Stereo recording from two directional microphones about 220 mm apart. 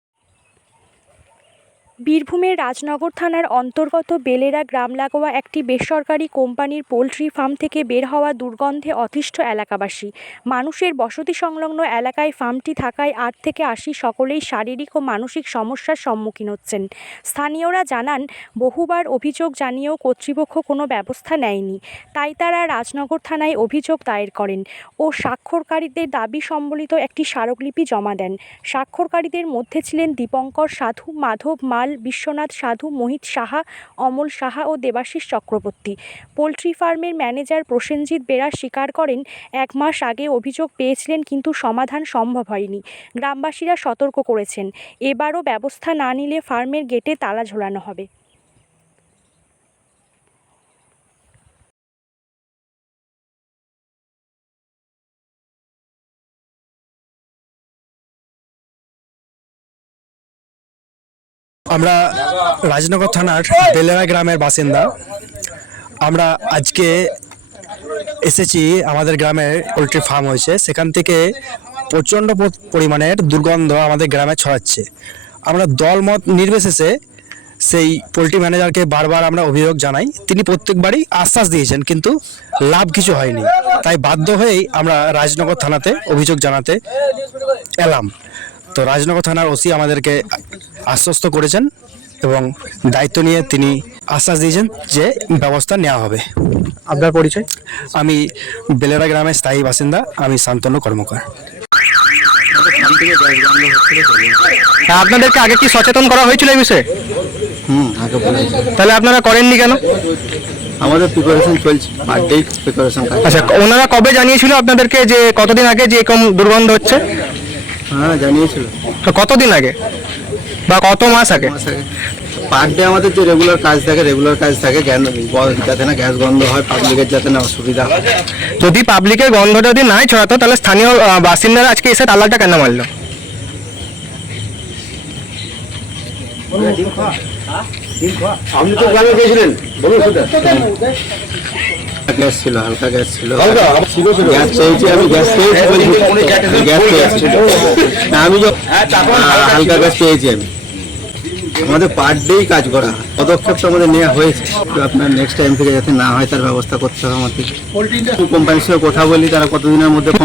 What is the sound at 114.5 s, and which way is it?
Speech, 5° right (ahead or behind).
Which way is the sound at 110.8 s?
Centre (ahead or behind).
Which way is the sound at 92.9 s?
50° right (ahead or behind).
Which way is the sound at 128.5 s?
10° right (ahead or behind).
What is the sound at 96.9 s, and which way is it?
Speech, 5° left (ahead or behind).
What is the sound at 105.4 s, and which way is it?
Speech, centre (ahead or behind).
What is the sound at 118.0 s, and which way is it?
Speech, centre (ahead or behind).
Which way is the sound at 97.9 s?
50° right (ahead or behind).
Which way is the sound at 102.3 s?
50° right (ahead or behind).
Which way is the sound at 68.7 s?
50° right (ahead or behind).